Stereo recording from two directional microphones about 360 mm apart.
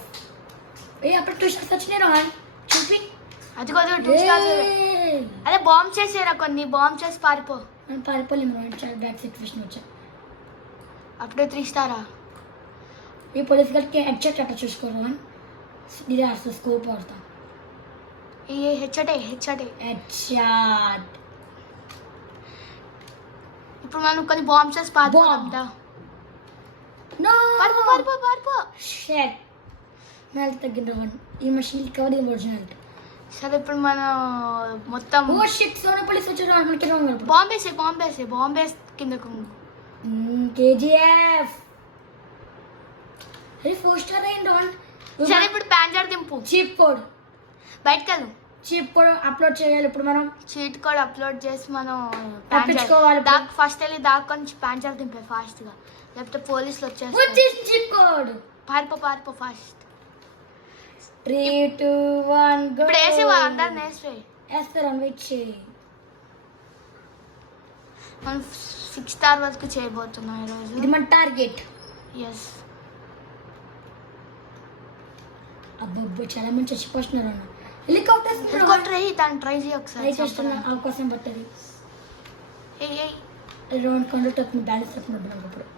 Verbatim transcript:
ఏ అప్పుడు two stars వచ్చినాయి రోహన్ చూపి అది కొద్దిగా టూ స్టార్స్ అదే బాంబ్ చేసేరా కొన్ని బాంబ్ చేసి పారిపో నేను పారిపోలేము రోహన్ చాలా బ్యాడ్ సిచ్యువేషన్ వచ్చా అప్పుడే త్రీ స్టారా ఈ పోలీస్ గారికి హెడ్షాట్ అట్లా చూసుకో రోహన్ డిజాస్టర్ స్కోప్ పడతా ये हेडशॉट है हेडशॉट है हेडशॉट ఇప్పుడు మనం కొన్ని బాంబ్స్ చేసి పారిపోదాం నో పారిపో పారిపో పారిపో షిట్ మెల్ట్ తగ్గిందవన్ ఈ మషీన్ కవర్ ది ఒరిజినల్ సరే ఇప్పుడు మనం మొత్తం ఓ షిట్ సోనా పోలీస్ వచ్చారు మనకి రాంగ్ బాంబేసే బాంబేసే బాంబేస్ కిందకు కేజీఎఫ్ అరే ఫోర్ స్టార్ అయింది రోహన్ సరే ఇప్పుడు ప్యాంజర్ దింపు cheap code బయటకెళ్ళు cheap code upload చేయాలి ఇప్పుడు మనం చీట్ కోడ్ అప్లోడ్ చేసి మనం తప్పించుకోవాలి దాక్ ఫస్ట్ వెళ్ళి దాక్కొని ప్యాంజర్ దింపే ఫాస్ట్గా లేకపోతే పోలీసులు వచ్చేస్తారు చీప్ కోడ్ పారిపో పారిపో fast three two one go ఇప్పుడు వేసి వాళ్ళందరినీ వేసి వేస్తారు వెయిట్ చేయి మనం సిక్స్ స్టార్ వరకు చేయబోతున్నాం ఈరోజు ఇది మన టార్గెట్ ఎస్ అబ్బబ్బో చాలా మంది చచ్చిపోతున్నారు అన్న హెలికాప్టర్స్ హెలికాప్టర్ అయ్యి దాన్ని ట్రై చేయి ఒకసారి ట్రై చేస్తున్నా అవకాశం పట్టది ఏ ఏ రోన్ కంట్రోల్ తప్పని బ్యాలెన్స్ తప్పని ఇప్పుడు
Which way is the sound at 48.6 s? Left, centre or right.
Right.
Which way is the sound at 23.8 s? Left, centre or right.
Centre.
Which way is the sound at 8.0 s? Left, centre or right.
Right.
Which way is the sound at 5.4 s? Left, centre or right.
Centre.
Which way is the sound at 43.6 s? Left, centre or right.
Right.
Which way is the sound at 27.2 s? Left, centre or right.
Right.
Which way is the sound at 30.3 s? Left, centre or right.
Right.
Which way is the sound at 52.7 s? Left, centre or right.
Right.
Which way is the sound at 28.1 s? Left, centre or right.
Centre.